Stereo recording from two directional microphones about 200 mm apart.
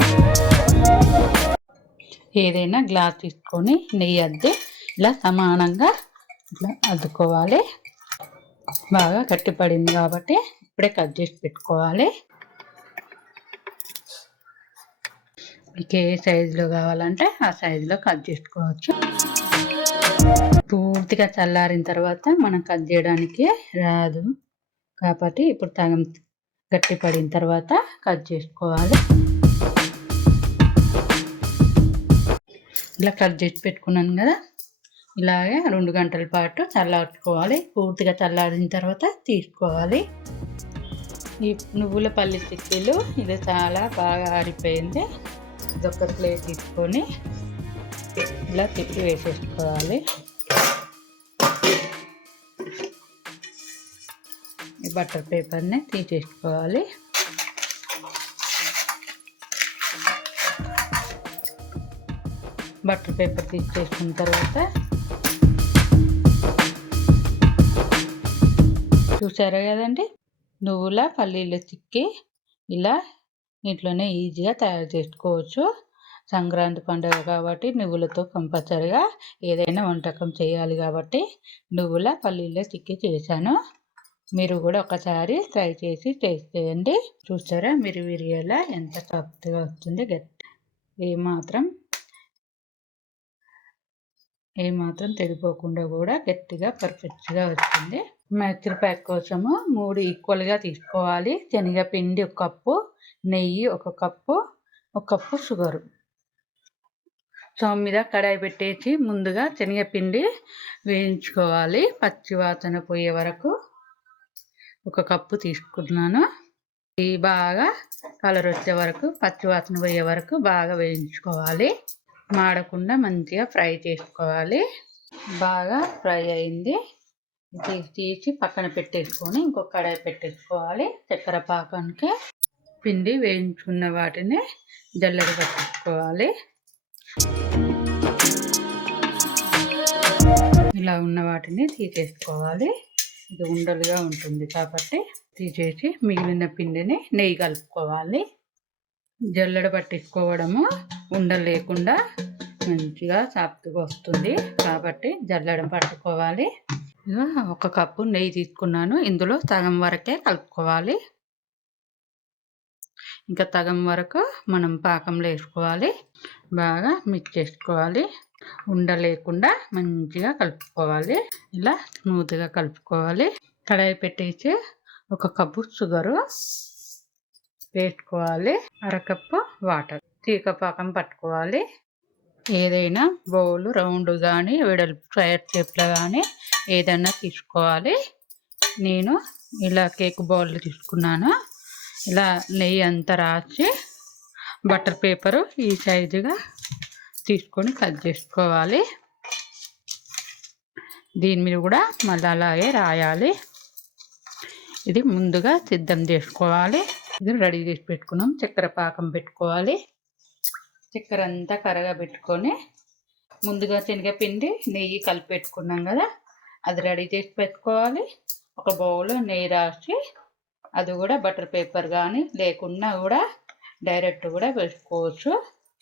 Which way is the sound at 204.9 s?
55° left (ahead or behind).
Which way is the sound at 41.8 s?
40° left (ahead or behind).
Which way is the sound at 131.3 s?
25° left (ahead or behind).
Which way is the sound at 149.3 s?
50° right (ahead or behind).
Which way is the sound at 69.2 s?
30° left (ahead or behind).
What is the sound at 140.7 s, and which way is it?
Speech, 55° right (ahead or behind).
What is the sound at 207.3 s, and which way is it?
Speech, 25° left (ahead or behind).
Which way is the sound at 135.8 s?
55° right (ahead or behind).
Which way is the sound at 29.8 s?
Centre (ahead or behind).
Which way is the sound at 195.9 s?
50° left (ahead or behind).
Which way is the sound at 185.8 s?
30° left (ahead or behind).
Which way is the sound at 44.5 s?
Centre (ahead or behind).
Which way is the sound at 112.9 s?
50° left (ahead or behind).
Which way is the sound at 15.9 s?
45° left (ahead or behind).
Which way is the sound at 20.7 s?
45° left (ahead or behind).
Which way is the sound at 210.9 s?
30° left (ahead or behind).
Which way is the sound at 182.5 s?
20° left (ahead or behind).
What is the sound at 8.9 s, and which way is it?
A woman's voice, 25° left (ahead or behind).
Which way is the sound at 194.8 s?
55° left (ahead or behind).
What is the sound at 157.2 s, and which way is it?
A woman's voice, 45° left (ahead or behind).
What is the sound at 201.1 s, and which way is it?
Speech, 50° left (ahead or behind).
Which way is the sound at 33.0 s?
50° left (ahead or behind).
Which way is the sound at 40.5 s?
Centre (ahead or behind).